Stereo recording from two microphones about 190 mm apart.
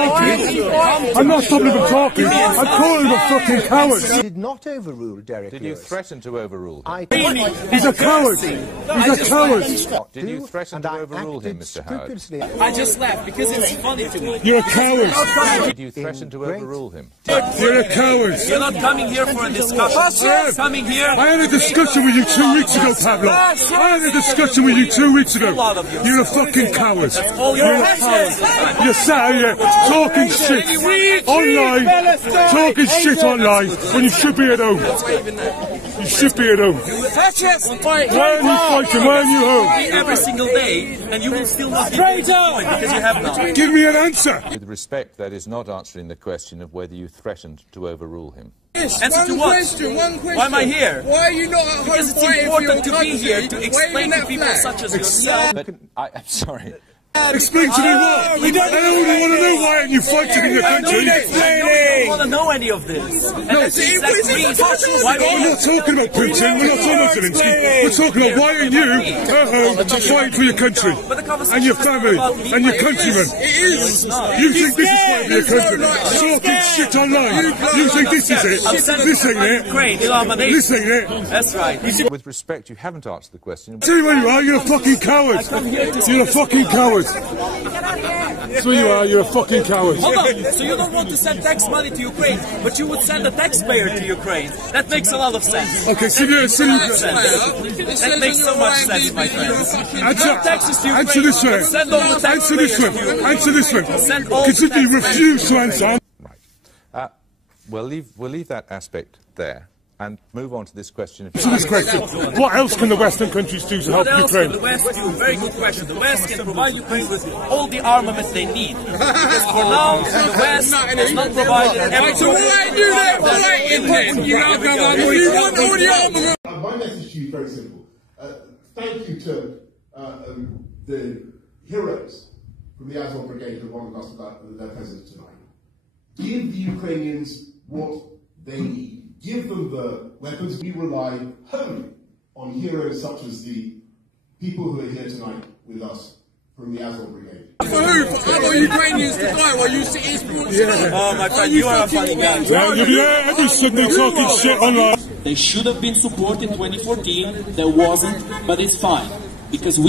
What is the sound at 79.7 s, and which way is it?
Speech, 10° right (ahead or behind).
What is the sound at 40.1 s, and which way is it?
Speech, 60° right (ahead or behind).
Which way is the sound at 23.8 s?
65° left (ahead or behind).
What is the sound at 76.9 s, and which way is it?
Speech, 55° left (ahead or behind).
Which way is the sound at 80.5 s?
60° left (ahead or behind).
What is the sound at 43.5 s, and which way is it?
A man's voice, 65° left (ahead or behind).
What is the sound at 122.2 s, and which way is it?
A man's voice, 65° left (ahead or behind).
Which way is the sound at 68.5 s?
70° left (ahead or behind).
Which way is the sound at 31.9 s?
55° right (ahead or behind).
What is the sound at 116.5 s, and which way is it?
A man's voice, 25° right (ahead or behind).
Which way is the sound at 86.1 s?
35° left (ahead or behind).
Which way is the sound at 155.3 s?
25° right (ahead or behind).